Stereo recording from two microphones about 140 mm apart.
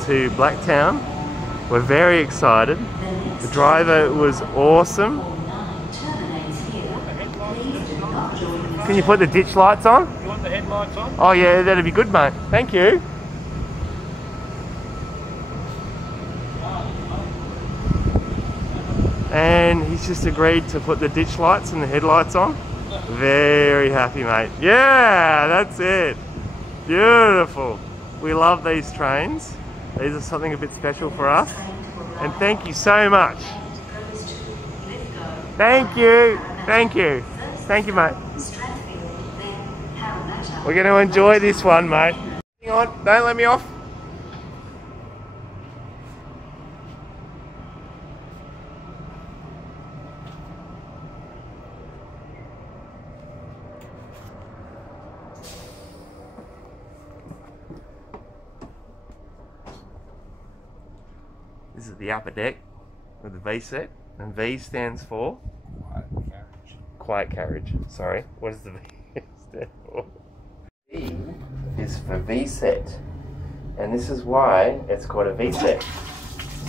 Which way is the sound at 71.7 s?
20° left (ahead or behind).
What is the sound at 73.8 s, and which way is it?
Speech, centre (ahead or behind).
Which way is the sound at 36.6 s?
5° right (ahead or behind).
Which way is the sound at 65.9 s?
15° right (ahead or behind).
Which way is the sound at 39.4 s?
15° left (ahead or behind).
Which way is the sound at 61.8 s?
5° left (ahead or behind).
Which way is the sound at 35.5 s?
20° right (ahead or behind).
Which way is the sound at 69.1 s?
Centre (ahead or behind).